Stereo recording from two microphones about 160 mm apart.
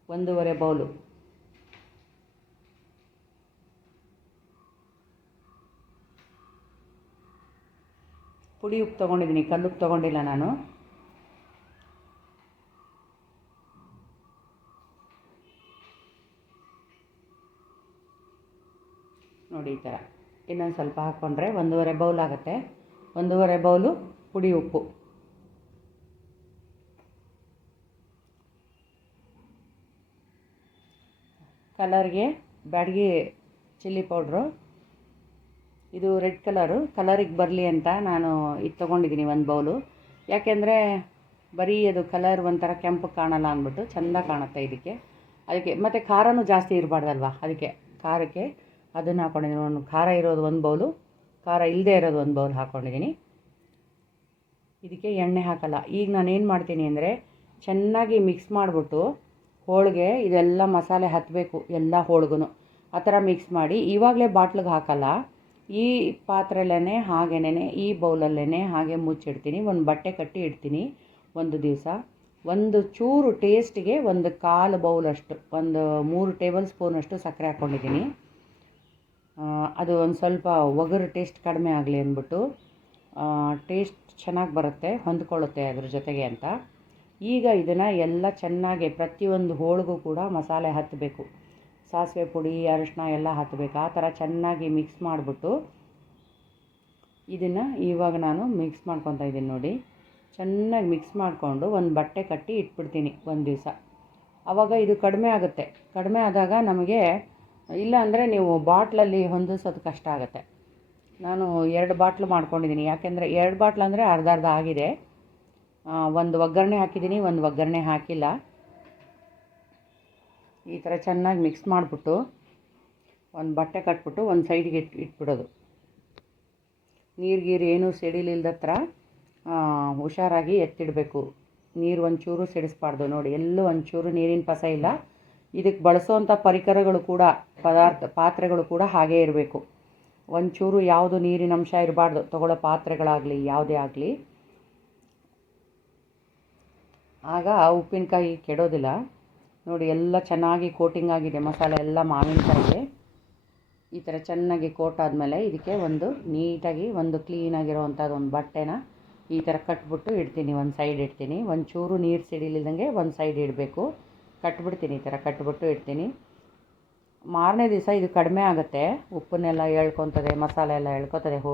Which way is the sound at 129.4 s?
50° right (ahead or behind).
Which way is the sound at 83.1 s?
45° right (ahead or behind).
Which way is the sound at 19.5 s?
35° right (ahead or behind).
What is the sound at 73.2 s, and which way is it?
Speech, 50° right (ahead or behind).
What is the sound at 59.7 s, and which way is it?
A woman's voice, 45° right (ahead or behind).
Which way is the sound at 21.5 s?
45° right (ahead or behind).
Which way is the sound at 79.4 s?
45° right (ahead or behind).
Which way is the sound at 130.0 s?
50° right (ahead or behind).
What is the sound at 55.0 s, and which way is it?
A woman's voice, 40° right (ahead or behind).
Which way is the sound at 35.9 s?
45° right (ahead or behind).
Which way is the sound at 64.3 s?
45° right (ahead or behind).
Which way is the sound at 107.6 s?
45° right (ahead or behind).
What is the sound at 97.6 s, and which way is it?
Speech, 50° right (ahead or behind).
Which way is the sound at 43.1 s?
45° right (ahead or behind).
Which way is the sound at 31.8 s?
45° right (ahead or behind).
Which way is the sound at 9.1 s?
45° right (ahead or behind).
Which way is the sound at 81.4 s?
50° right (ahead or behind).